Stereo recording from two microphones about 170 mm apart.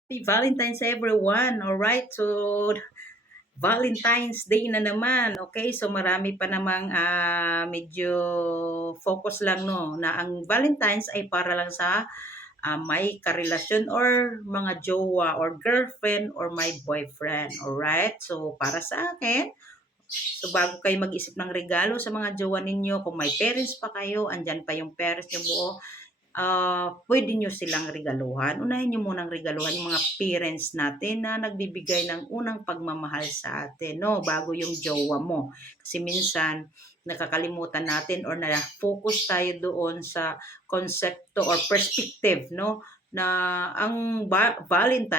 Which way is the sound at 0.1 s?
15° left (ahead or behind).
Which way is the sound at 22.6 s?
10° left (ahead or behind).